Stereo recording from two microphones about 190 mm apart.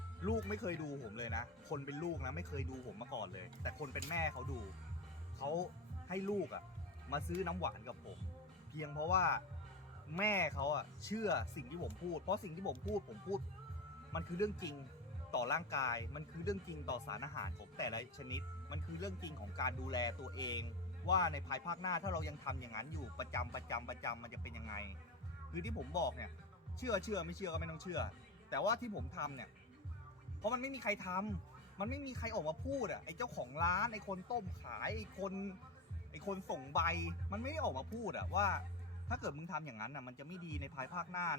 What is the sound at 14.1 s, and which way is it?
Speech, 15° left (ahead or behind).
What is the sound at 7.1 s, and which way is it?
Speech, 15° left (ahead or behind).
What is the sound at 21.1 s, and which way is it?
A man's voice, 20° left (ahead or behind).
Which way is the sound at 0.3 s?
15° left (ahead or behind).